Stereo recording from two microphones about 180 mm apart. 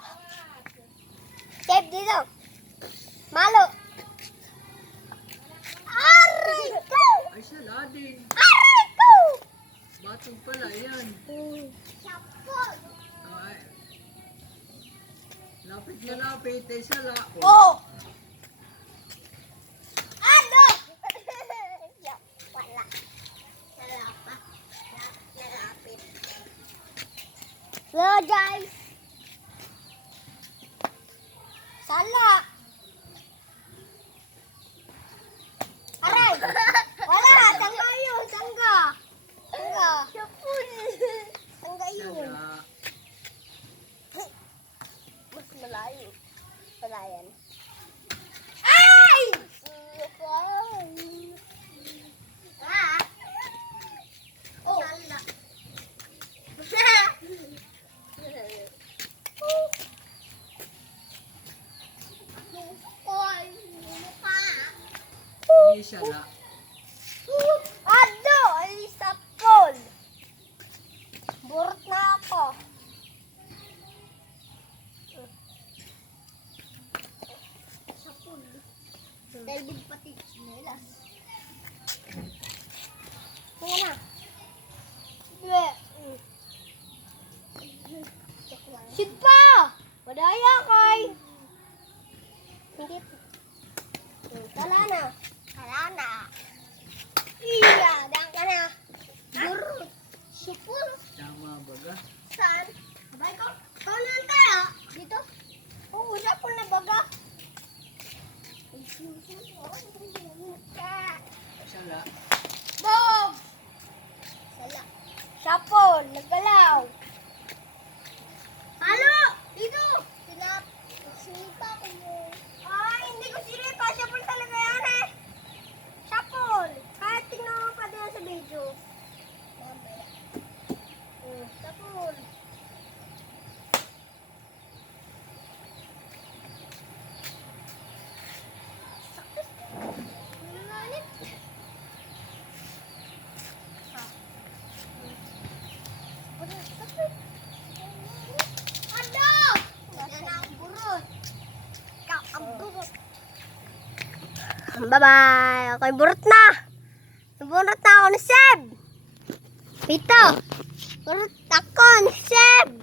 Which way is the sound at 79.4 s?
25° left (ahead or behind).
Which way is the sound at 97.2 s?
60° left (ahead or behind).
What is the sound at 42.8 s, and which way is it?
Chicken, 10° left (ahead or behind).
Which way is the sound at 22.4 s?
60° left (ahead or behind).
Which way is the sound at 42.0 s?
70° left (ahead or behind).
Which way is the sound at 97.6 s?
75° left (ahead or behind).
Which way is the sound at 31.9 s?
20° left (ahead or behind).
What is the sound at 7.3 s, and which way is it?
A woman's voice, 70° left (ahead or behind).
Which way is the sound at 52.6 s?
65° left (ahead or behind).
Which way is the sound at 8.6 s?
5° left (ahead or behind).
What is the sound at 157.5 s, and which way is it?
A woman's voice, centre (ahead or behind).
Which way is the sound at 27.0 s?
65° left (ahead or behind).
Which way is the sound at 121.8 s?
10° left (ahead or behind).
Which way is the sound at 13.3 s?
75° left (ahead or behind).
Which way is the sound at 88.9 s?
35° left (ahead or behind).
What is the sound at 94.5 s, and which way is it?
A child's voice, 40° left (ahead or behind).